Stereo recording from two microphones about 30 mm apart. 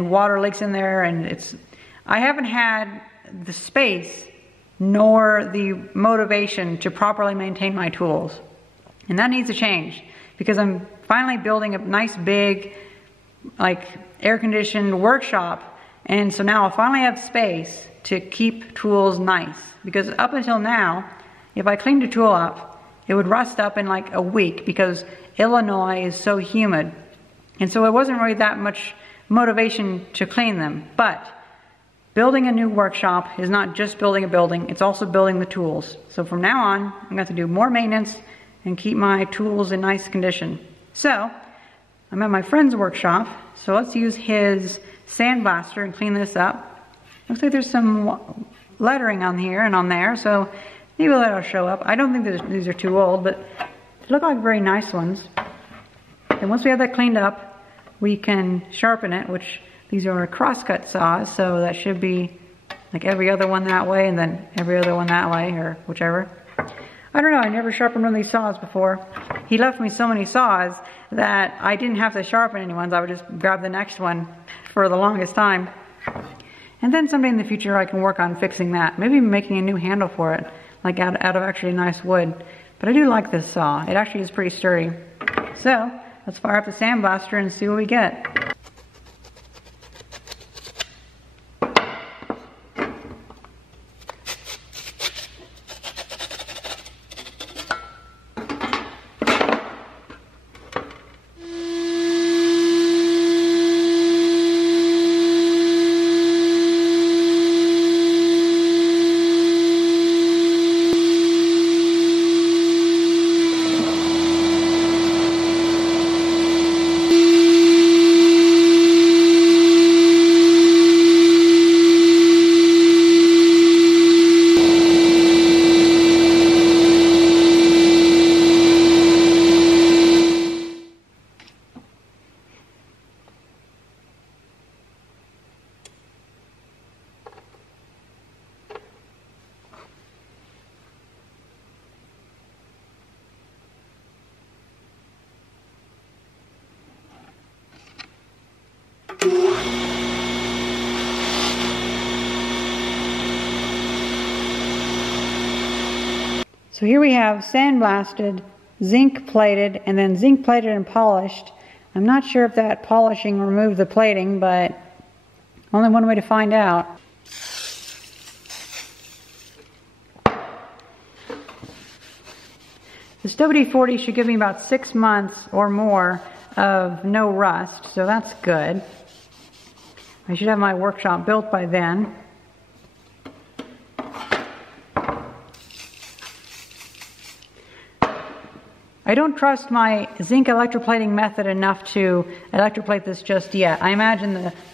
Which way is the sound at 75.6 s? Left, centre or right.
Centre.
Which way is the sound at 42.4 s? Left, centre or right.
Left.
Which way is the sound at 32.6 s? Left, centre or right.
Left.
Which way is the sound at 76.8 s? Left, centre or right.
Left.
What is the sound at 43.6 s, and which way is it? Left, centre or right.
A woman's voice, left.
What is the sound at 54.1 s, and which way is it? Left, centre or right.
A woman's voice, left.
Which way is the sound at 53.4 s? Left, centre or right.
Left.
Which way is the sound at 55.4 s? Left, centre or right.
Left.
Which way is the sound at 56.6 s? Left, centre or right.
Left.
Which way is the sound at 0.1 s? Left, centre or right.
Left.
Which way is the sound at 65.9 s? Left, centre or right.
Left.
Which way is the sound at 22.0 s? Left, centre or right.
Left.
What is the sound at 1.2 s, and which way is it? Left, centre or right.
A man's voice, left.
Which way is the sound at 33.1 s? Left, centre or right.
Left.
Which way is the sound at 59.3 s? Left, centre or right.
Left.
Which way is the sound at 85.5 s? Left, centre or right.
Left.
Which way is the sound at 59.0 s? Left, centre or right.
Left.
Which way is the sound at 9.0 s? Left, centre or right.
Left.